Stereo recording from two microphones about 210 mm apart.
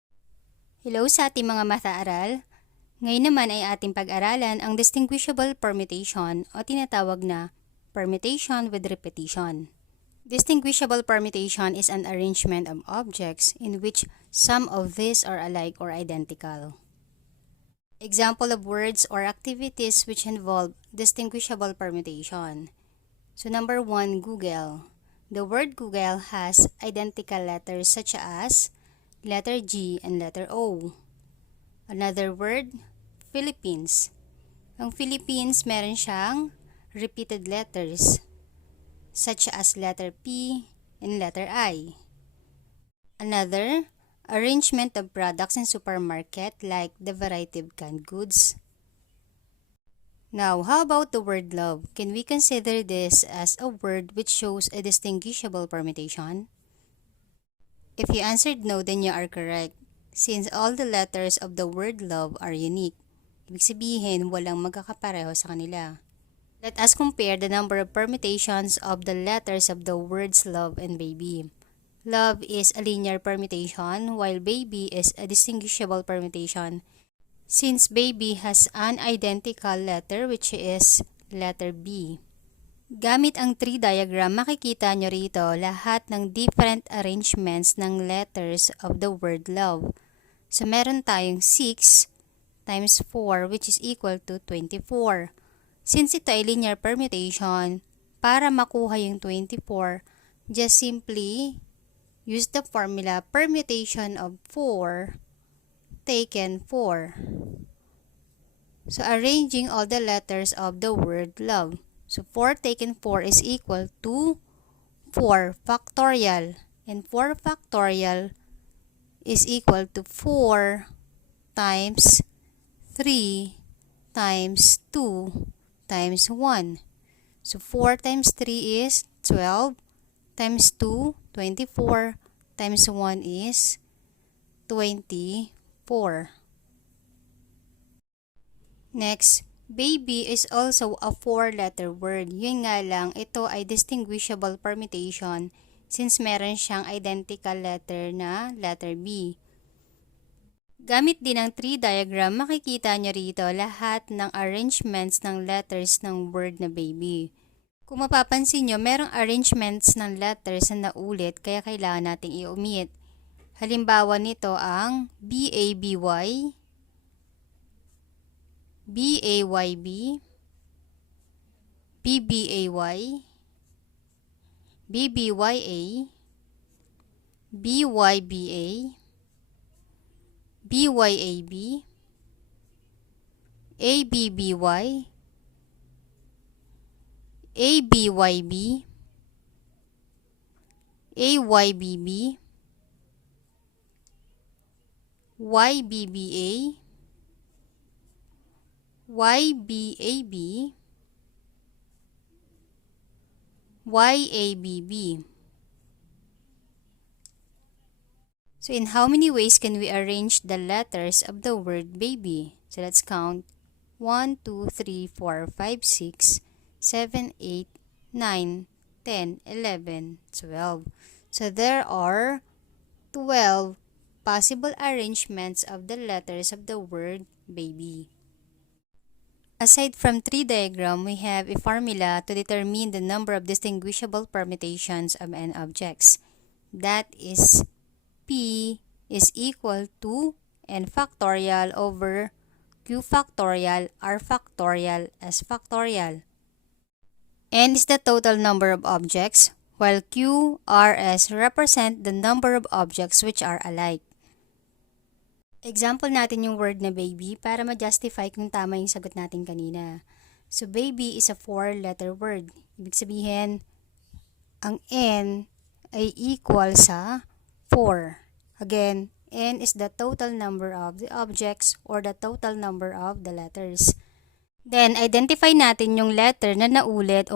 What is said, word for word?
Hello sa ating mga matha-aral. Ngayon naman ay ating pag-aralan ang distinguishable permutation o tinatawag na permutation with repetition. Distinguishable permutation is an arrangement of objects in which some of these are alike or identical. Example of words or activities which involve distinguishable permutation. So number one, Google. The word Google has identical letters such as letter G and letter O. Another word, Philippines. Ang Philippines meron siyang repeated letters such as letter P and letter I. Another, arrangement of products in supermarket like the variety of canned goods. Now, how about the word love? Can we consider this as a word which shows a distinguishable permutation? If you answered no, then you are correct, since all the letters of the word love are unique. Ibig sabihin, walang magkakapareho sa kanila. Let us compare the number of permutations of the letters of the words love and baby. Love is a linear permutation, while baby is a distinguishable permutation. Since baby has an identical letter which is letter B. Gamit ang tree diagram, makikita nyo rito lahat ng different arrangements ng letters of the word love. So, meron tayong six times four which is equal to twenty-four. Since ito ay linear permutation, para makuha yung twenty-four, just simply use the formula permutation of four taken four. So, arranging all the letters of the word love. So, four taken four is equal to four factorial. And four factorial is equal to four times three times two times one. So, four times three is twelve, times two, twenty-four, times one is twenty-four. Next, baby is also a four-letter word. Yun nga lang, ito ay distinguishable permutation since meron siyang identical letter na letter B. Gamit din ang tree diagram, makikita nyo rito lahat ng arrangements ng letters ng word na baby. Kung mapapansin nyo, merong arrangements ng letters na naulit kaya kailangan nating i-omit. Halimbawa nito ang B A B Y, B A Y B, B B A Y, B B Y A, B Y B A, B Y A B, A B B Y, A B Y B, A Y B B, Y B B A, Y B A B, Y A B B. So, in how many ways can we arrange the letters of the word baby? So, let's count. one, two, three, four, five, six, seven, eight, nine, ten, eleven, twelve. So, there are twelve possible arrangements of the letters of the word baby. Aside from tree diagram, we have a formula to determine the number of distinguishable permutations of n objects. That is P is equal to n factorial over q factorial, r factorial, s factorial. N is the total number of objects, while q, r, s represent the number of objects which are alike. Example natin yung word na baby para ma-justify kung tama yung sagot natin kanina. So, baby is a four-letter word. Ibig sabihin, ang n ay equal sa four. Again, n is the total number of the objects or the total number of the letters. Then, identify natin yung letter na naulit o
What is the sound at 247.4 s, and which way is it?
A woman's voice, 50° left (ahead or behind).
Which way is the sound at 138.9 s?
40° left (ahead or behind).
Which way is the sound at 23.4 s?
45° left (ahead or behind).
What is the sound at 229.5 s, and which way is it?
Speech, 45° left (ahead or behind).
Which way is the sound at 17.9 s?
45° left (ahead or behind).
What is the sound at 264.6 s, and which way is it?
A woman's voice, 50° left (ahead or behind).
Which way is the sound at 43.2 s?
40° left (ahead or behind).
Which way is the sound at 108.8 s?
40° left (ahead or behind).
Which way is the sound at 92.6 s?
45° left (ahead or behind).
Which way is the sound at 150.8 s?
45° left (ahead or behind).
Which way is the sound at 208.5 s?
45° left (ahead or behind).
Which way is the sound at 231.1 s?
45° left (ahead or behind).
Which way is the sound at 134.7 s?
50° left (ahead or behind).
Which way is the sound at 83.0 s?
50° left (ahead or behind).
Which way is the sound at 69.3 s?
40° left (ahead or behind).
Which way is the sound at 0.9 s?
45° left (ahead or behind).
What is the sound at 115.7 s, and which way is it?
A woman's voice, 45° left (ahead or behind).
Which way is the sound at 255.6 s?
50° left (ahead or behind).